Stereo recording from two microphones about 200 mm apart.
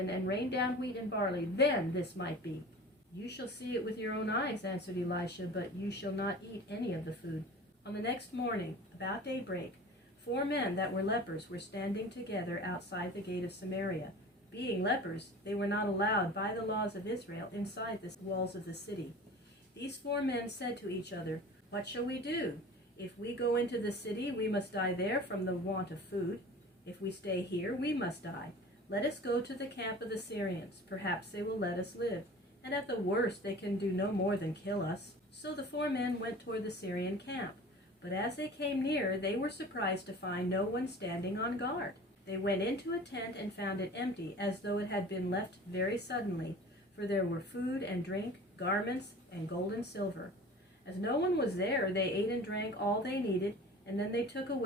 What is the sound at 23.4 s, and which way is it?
Speech, 55° left (ahead or behind).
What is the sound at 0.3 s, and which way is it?
Speech, 55° left (ahead or behind).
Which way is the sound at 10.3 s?
55° left (ahead or behind).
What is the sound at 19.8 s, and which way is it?
Speech, 60° left (ahead or behind).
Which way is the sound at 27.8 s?
55° left (ahead or behind).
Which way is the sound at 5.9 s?
55° left (ahead or behind).